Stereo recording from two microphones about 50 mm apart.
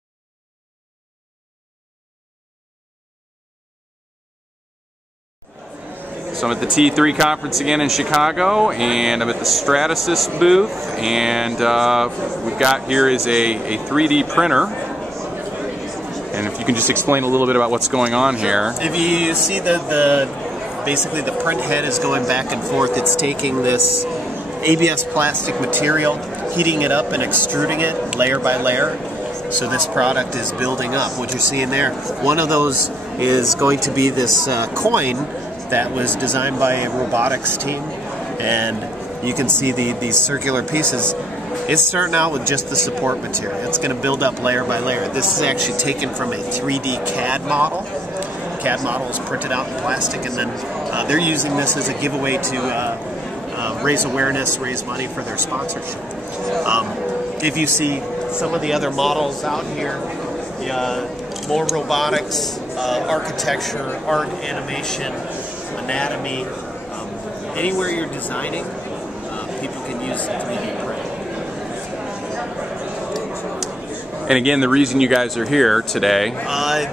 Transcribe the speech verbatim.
So I'm at the T three conference again in Chicago, and I'm at the Stratasys booth, and uh, we've got here is a, a three D printer. And if you can just explain a little bit about what's going on here. If you see the, the basically the print head is going back and forth, it's taking this A B S plastic material, heating it up and extruding it layer by layer. So this product is building up. What you're seeing there, one of those is going to be this uh, coin that was designed by a robotics team, and you can see the these circular pieces. It's starting out with just the support material. It's going to build up layer by layer. This is actually taken from a three D C A D model. C A D model is printed out in plastic, and then uh, they're using this as a giveaway to uh, uh, raise awareness, raise money for their sponsorship. Um, if you see some of the other models out here, uh, more robotics, uh, architecture, art, animation, anatomy, um, anywhere you're designing, uh, people can use the three D print. And again, the reason you guys are here today. Uh,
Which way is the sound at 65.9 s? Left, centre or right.
Centre.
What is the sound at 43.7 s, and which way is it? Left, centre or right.
Speech, right.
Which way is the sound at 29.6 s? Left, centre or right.
Right.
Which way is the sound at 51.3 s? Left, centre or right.
Right.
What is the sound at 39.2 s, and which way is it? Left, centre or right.
Speech, right.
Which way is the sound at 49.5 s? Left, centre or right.
Right.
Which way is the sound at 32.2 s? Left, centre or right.
Right.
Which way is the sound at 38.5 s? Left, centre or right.
Right.